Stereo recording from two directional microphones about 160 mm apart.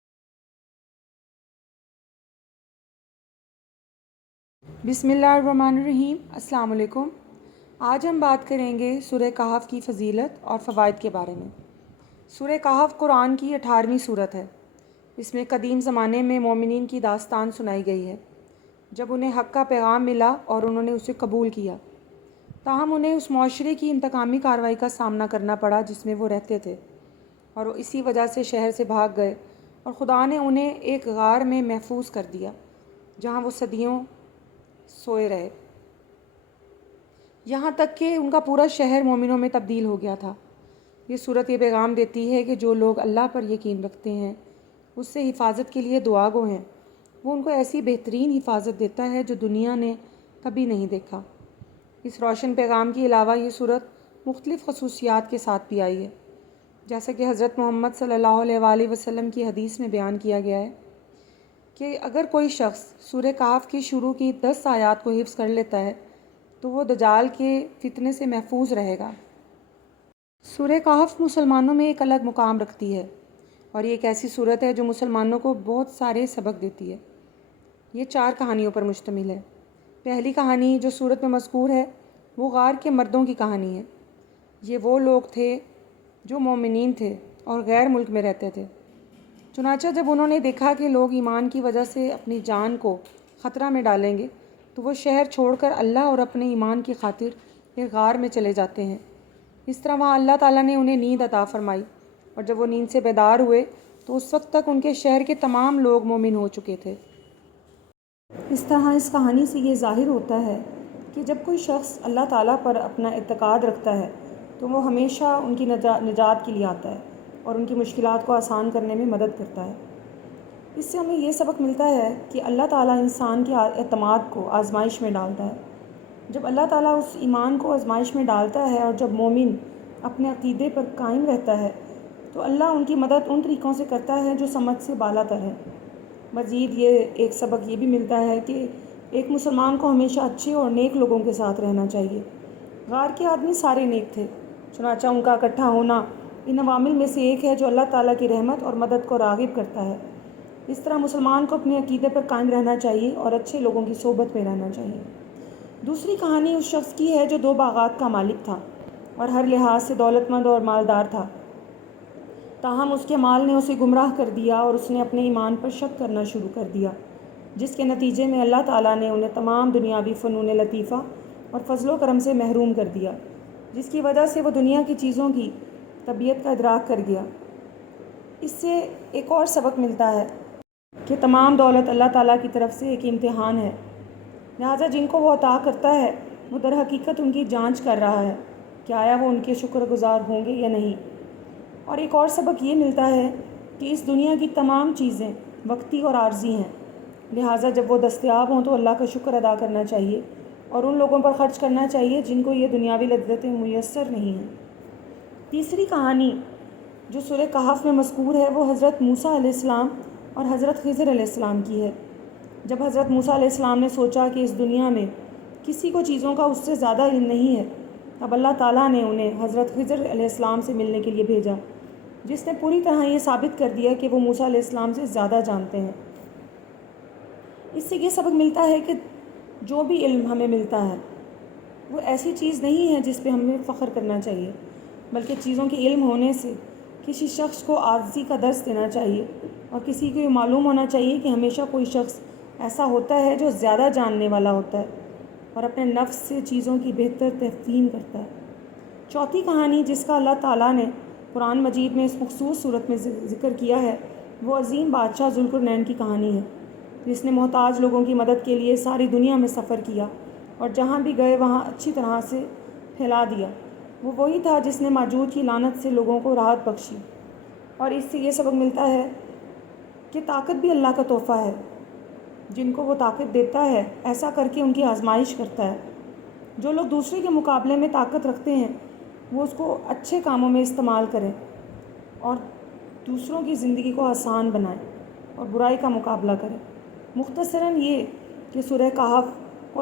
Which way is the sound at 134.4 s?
20° left (ahead or behind).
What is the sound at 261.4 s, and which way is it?
Speech, 25° left (ahead or behind).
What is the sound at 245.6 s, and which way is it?
A woman's voice, 30° left (ahead or behind).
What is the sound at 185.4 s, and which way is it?
A woman's voice, 40° left (ahead or behind).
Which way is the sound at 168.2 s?
30° left (ahead or behind).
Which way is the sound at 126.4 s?
30° left (ahead or behind).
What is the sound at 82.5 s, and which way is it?
A woman's voice, 30° left (ahead or behind).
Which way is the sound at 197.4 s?
25° left (ahead or behind).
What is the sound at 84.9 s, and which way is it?
A woman's voice, 35° left (ahead or behind).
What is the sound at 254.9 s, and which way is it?
Speech, 30° left (ahead or behind).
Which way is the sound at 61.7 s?
25° left (ahead or behind).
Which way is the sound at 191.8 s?
30° left (ahead or behind).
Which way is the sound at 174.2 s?
25° left (ahead or behind).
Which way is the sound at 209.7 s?
35° left (ahead or behind).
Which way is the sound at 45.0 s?
25° left (ahead or behind).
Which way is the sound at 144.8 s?
40° left (ahead or behind).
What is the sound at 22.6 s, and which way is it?
A woman's voice, 30° left (ahead or behind).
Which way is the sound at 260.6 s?
30° left (ahead or behind).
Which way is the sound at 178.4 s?
25° left (ahead or behind).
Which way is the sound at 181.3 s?
25° left (ahead or behind).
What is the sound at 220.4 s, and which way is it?
A woman's voice, 25° left (ahead or behind).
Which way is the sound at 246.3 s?
45° left (ahead or behind).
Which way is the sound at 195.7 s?
35° left (ahead or behind).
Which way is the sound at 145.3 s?
30° left (ahead or behind).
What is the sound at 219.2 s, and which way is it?
A woman's voice, 40° left (ahead or behind).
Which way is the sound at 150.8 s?
20° left (ahead or behind).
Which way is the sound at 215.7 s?
20° left (ahead or behind).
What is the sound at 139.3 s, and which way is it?
A woman's voice, 20° left (ahead or behind).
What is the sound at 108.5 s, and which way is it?
A woman's voice, 25° left (ahead or behind).